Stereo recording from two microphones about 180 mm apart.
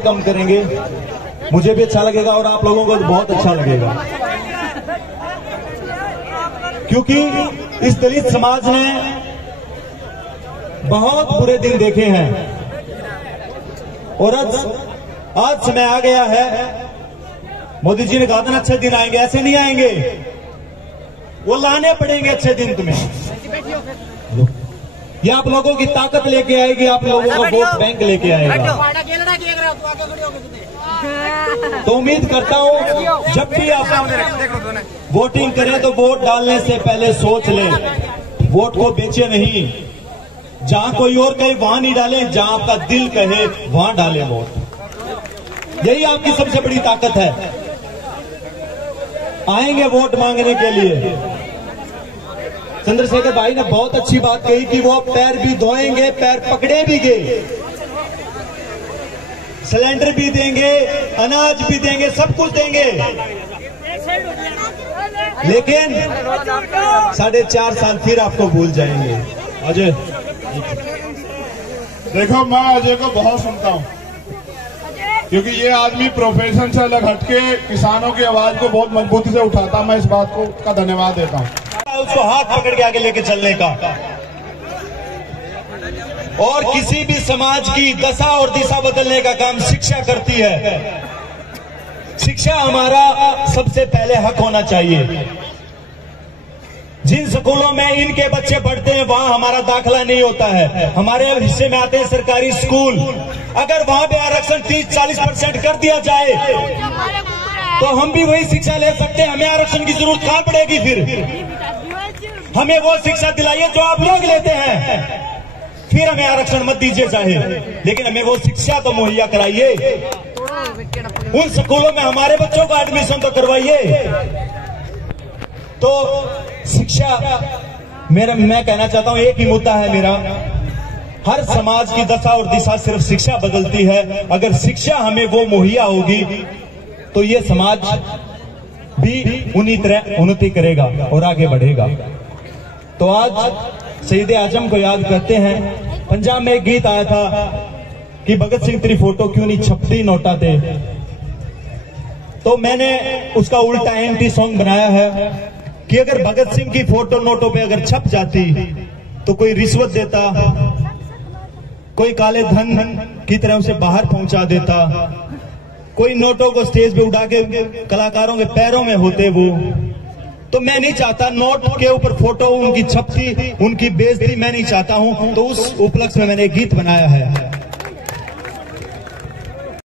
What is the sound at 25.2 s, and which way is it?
A man's voice, 45° left (ahead or behind).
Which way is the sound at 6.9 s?
50° left (ahead or behind).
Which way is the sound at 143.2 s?
45° left (ahead or behind).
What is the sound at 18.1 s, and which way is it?
A man's voice, 50° left (ahead or behind).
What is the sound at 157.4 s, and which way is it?
A man's voice, 50° left (ahead or behind).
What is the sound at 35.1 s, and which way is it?
A man's voice, 45° left (ahead or behind).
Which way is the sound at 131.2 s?
45° left (ahead or behind).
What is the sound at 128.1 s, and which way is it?
Speech, 40° left (ahead or behind).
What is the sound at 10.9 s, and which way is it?
A man's voice, 50° left (ahead or behind).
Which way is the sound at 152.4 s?
45° left (ahead or behind).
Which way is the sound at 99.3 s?
45° left (ahead or behind).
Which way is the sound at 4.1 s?
5° left (ahead or behind).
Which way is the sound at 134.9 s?
45° left (ahead or behind).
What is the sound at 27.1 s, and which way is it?
Speech, 10° left (ahead or behind).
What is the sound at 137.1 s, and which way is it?
A man's voice, 45° left (ahead or behind).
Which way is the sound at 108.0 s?
45° left (ahead or behind).